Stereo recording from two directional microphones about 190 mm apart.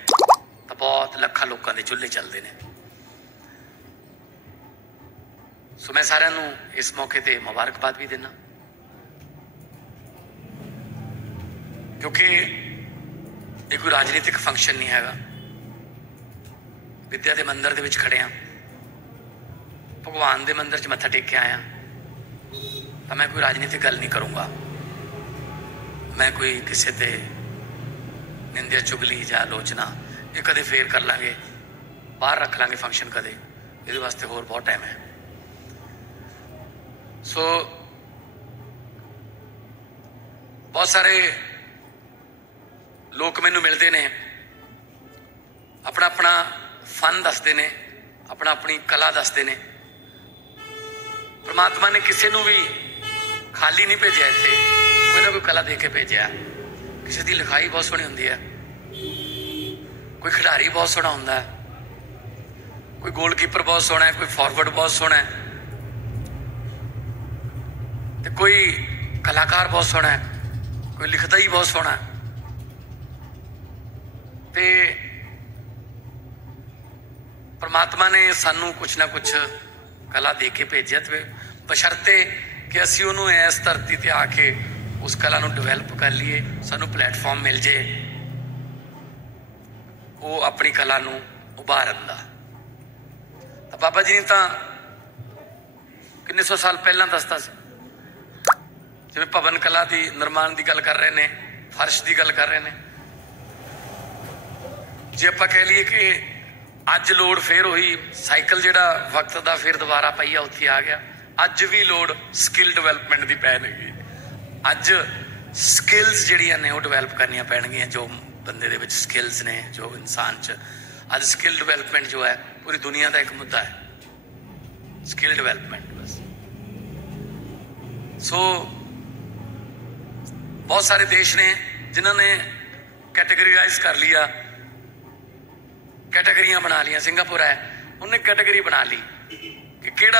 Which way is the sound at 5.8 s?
15° left (ahead or behind).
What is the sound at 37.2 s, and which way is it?
A man's voice, 15° left (ahead or behind).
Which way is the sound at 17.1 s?
15° left (ahead or behind).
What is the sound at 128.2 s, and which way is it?
A man's voice, 15° left (ahead or behind).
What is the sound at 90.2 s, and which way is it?
A man's voice, 15° left (ahead or behind).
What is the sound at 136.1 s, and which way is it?
A man's voice, 15° left (ahead or behind).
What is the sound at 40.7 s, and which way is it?
A man's voice, 15° left (ahead or behind).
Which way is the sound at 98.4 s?
15° left (ahead or behind).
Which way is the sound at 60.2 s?
15° left (ahead or behind).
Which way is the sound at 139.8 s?
15° left (ahead or behind).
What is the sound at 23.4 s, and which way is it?
A man's voice, 15° left (ahead or behind).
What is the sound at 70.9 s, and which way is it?
A man's voice, 15° left (ahead or behind).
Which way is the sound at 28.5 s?
15° left (ahead or behind).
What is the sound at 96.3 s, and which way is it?
A man's voice, 15° left (ahead or behind).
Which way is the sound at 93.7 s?
15° left (ahead or behind).